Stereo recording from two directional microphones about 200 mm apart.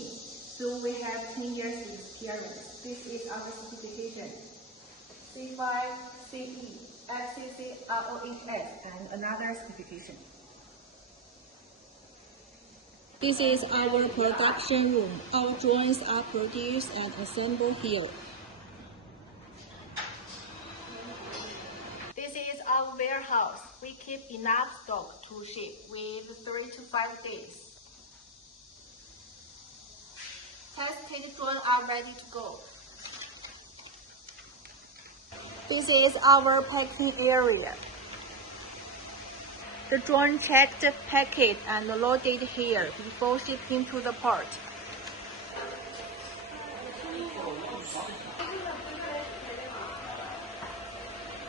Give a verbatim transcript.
So we have ten years experience. This is our certification. C five, C E, F C C, R O H S, and another certification. This is our production room. Our drawings are produced and assembled here. This is our warehouse. We keep enough stock to ship with three to five days. Tested drawings are ready to go. This is our packing area. The drone checked, packed, and loaded here before shipping to the port.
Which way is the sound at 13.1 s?
25° right (ahead or behind).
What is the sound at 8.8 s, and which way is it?
A woman's voice, 45° right (ahead or behind).